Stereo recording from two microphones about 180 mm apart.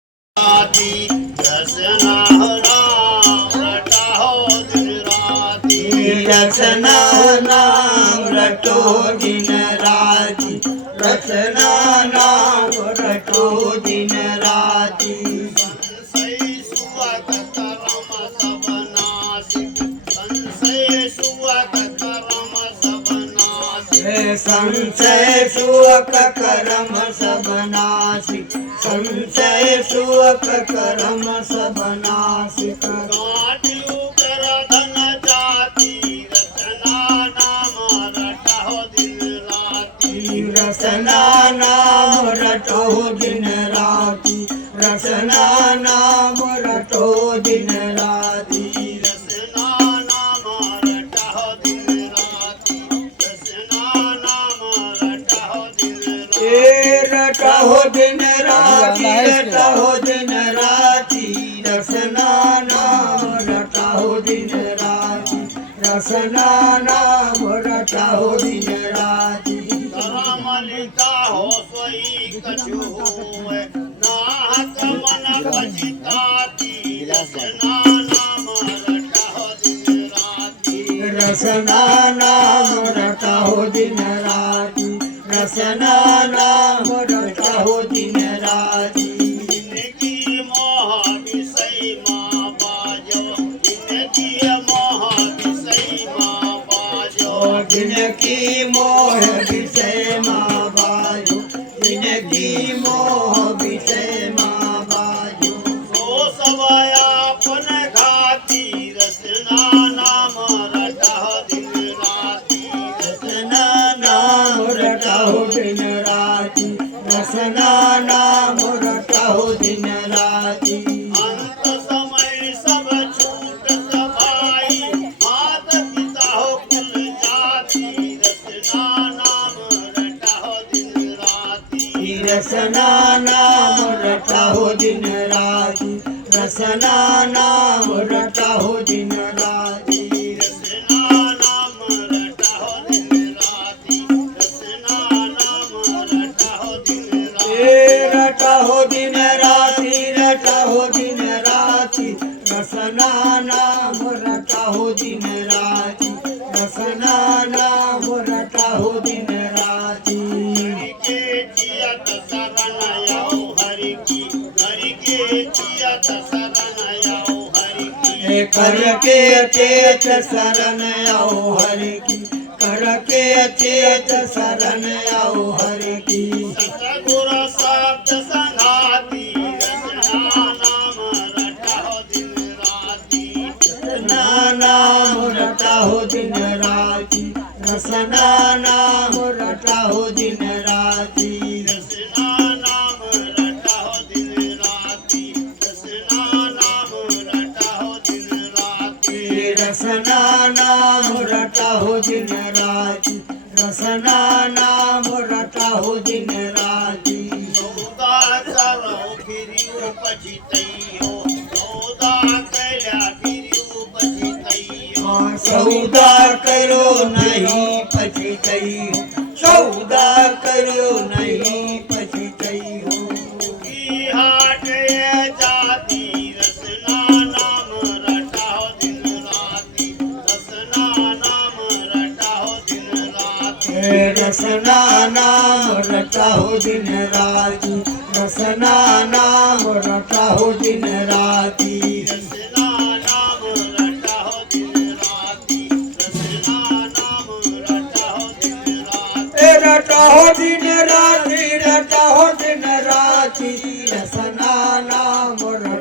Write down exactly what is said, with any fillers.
रचना राम रटाओ दिन राती, रचना नाम रटो दिन राती, रचना नाम रटो दिन राती। संशय सुवत करम सब नासिक, संशय सुवत करम सब नासिक, संशय सुवक करम सब नासिक, संशय सुवक करम सब नासिक। गांठियु कर धन जाति, रचना नाम रटो दिन राती, रचना नाम रटो दिन राती, रचना नाम रटो दिन राती, रचना नाम रटो दिन राती, रचना नाम रटो दिन राती, रटो दिन राती, रटो दिन राती, रचना नाम रटो दिन राती, रचना नाम रटो दिन राती। धर्म लिखा हो सोई कछु होए, नाहक मन पछताती, रचना नाम रटो दिन राती, रचना नाम रटो दिन राती, रचना नाम रटो दिन राती। जिनकी मोह विषय माँ बाजो, जिनकी मोह विषय माँ बाजो, जिनकी मोह विषय माँ बाजो, जिनकी मोह विषय माँ बाजो। सो सब आपन घाती, रचना नाम रटो दिन राती, रचना नाम रटो दिन राती, रचना नाम रटो दिन राती। अंत समय सब छूटत भाई, मात पिता हो कुल जाति, रचना नाम रटो दिन राती, रचना नाम रटो दिन राती, रचना नाम रटो दिन राती, रचना नाम रटो दिन राती, रचना नाम रटो दिन राती, रटो दिन राती, रटो दिन राती, रचना नाम रटो दिन राती, रचना नाम रटो दिन राती। के जियत शरण आओ हरि की, हरि के जियत शरण आओ हरि की, करके अचेत शरण आओ हरि की, करके अचेत शरण आओ हरि की। सतगुरु शब्द संघाती, रचना नाम रटो दिन राती, रचना नाम रटो दिन राती, रचना नाम रटो दिन राती, रचना नाम रटो दिन राती, रचना नाम रटो दिन राती, रचना नाम रटो दिन राती, रचना नाम रटो दिन राती। सौदा करो फिरियो पछितैयो, सौदा कैला फिरियो पछितैयो, सौदा करो नहीं पछितैयो, सौदा करो नहीं पछितैयो। की हाट जाती, रचना नाम रटो दिन राती, रचना नाम रटो दिन राती, रचना नाम रटो दिन राती, रचना नाम रटो दिन राती, रचना नाम रटो दिन राती, रचना नाम रटो दिन राती, रटो दिन राती, रटो दिन राती, रचना नाम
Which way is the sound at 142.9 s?
10° right (ahead or behind).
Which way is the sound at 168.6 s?
45° right (ahead or behind).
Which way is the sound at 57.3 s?
45° right (ahead or behind).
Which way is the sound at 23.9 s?
45° right (ahead or behind).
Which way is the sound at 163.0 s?
10° right (ahead or behind).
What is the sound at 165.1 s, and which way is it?
Music, 45° right (ahead or behind).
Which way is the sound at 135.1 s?
50° right (ahead or behind).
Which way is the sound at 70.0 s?
50° right (ahead or behind).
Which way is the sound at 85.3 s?
45° right (ahead or behind).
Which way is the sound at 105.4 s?
10° right (ahead or behind).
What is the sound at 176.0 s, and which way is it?
Music, 10° right (ahead or behind).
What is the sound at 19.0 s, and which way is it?
Music, 50° right (ahead or behind).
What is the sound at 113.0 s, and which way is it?
Music, 45° right (ahead or behind).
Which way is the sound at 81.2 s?
45° right (ahead or behind).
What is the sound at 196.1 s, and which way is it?
Music, 50° right (ahead or behind).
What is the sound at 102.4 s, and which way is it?
Music, 45° right (ahead or behind).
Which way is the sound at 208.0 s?
50° right (ahead or behind).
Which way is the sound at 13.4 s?
50° right (ahead or behind).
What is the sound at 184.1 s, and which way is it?
Music, 45° right (ahead or behind).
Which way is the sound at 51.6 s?
10° right (ahead or behind).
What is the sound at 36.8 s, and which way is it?
Music, 45° right (ahead or behind).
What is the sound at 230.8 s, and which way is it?
Music, 50° right (ahead or behind).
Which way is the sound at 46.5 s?
45° right (ahead or behind).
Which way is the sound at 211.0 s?
10° right (ahead or behind).